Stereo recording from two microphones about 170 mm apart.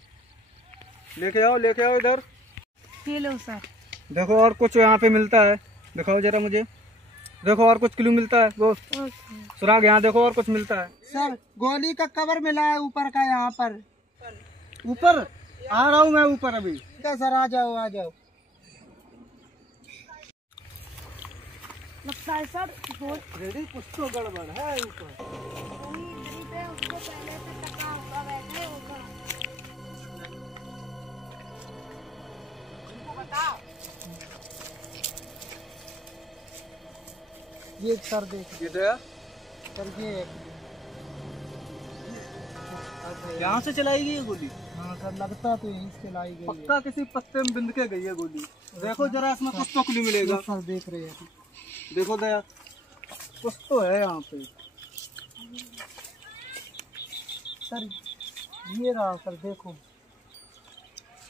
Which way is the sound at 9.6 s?
35° right (ahead or behind).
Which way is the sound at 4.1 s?
45° right (ahead or behind).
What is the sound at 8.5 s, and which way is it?
Speech, 20° right (ahead or behind).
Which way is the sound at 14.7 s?
5° right (ahead or behind).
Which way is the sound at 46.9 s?
30° left (ahead or behind).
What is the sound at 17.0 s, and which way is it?
Speech, 15° left (ahead or behind).